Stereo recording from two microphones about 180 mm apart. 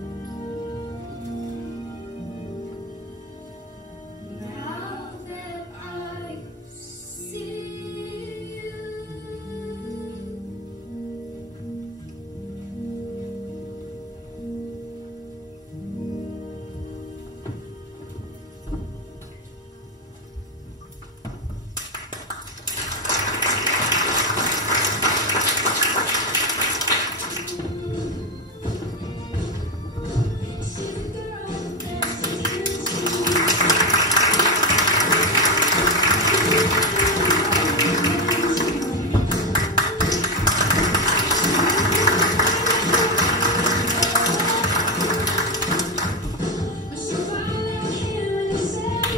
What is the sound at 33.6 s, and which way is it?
Applause, 20° left (ahead or behind).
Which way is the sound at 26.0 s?
20° left (ahead or behind).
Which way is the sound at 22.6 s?
20° left (ahead or behind).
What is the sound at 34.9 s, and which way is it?
Music, 20° left (ahead or behind).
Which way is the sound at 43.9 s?
20° left (ahead or behind).